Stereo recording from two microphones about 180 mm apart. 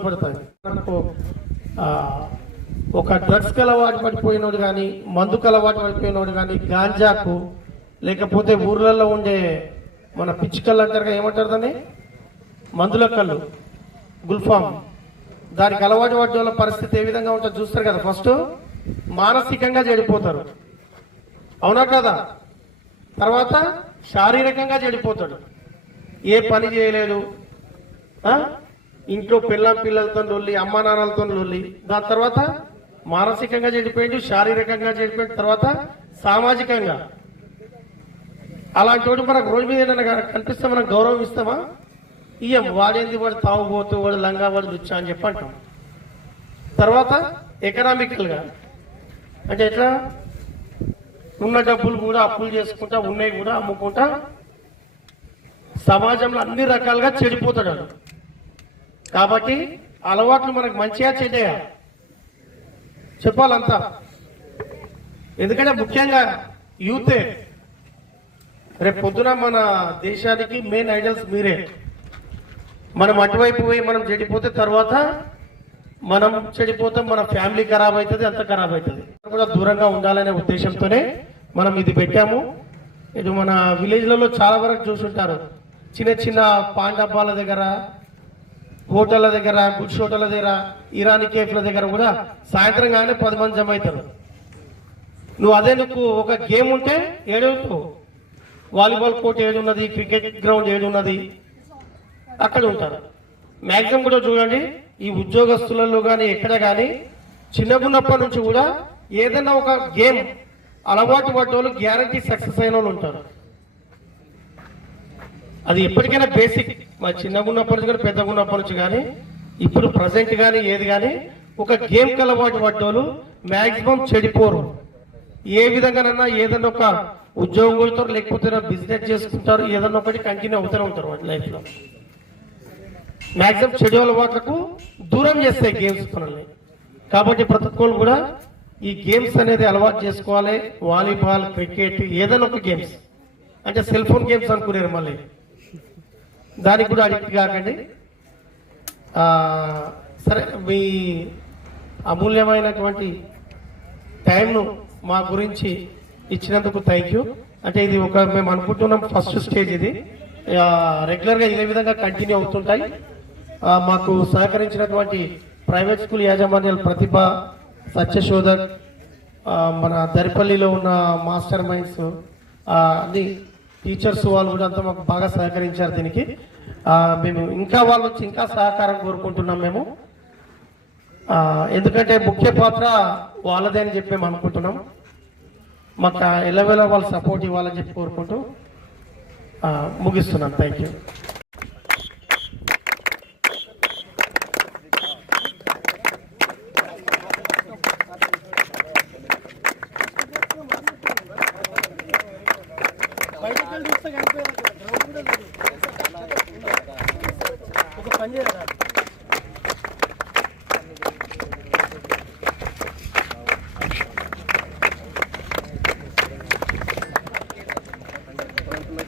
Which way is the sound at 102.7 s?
35° left (ahead or behind).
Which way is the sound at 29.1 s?
35° left (ahead or behind).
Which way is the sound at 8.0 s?
35° left (ahead or behind).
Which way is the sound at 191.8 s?
60° right (ahead or behind).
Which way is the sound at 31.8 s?
35° left (ahead or behind).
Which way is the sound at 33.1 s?
45° left (ahead or behind).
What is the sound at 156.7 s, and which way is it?
A man's voice, 35° left (ahead or behind).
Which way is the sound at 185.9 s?
30° left (ahead or behind).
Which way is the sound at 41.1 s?
45° left (ahead or behind).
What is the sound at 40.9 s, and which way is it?
A man's voice, 30° left (ahead or behind).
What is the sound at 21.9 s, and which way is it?
A man's voice, 35° left (ahead or behind).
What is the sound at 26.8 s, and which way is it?
A man's voice, 30° left (ahead or behind).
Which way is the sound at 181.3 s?
35° left (ahead or behind).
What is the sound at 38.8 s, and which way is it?
A man's voice, 35° left (ahead or behind).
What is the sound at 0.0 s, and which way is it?
A man's voice, 35° left (ahead or behind).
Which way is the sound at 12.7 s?
30° left (ahead or behind).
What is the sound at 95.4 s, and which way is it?
A man's voice, 30° left (ahead or behind).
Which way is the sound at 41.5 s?
30° left (ahead or behind).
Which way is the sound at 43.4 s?
45° left (ahead or behind).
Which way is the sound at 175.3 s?
30° left (ahead or behind).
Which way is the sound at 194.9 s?
55° right (ahead or behind).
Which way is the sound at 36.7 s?
45° left (ahead or behind).